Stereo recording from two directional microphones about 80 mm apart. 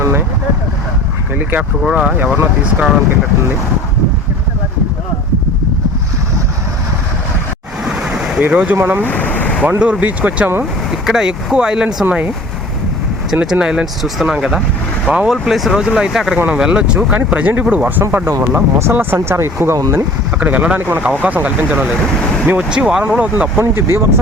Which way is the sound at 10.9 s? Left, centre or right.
Centre.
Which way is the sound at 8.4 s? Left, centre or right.
Centre.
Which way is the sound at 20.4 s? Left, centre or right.
Centre.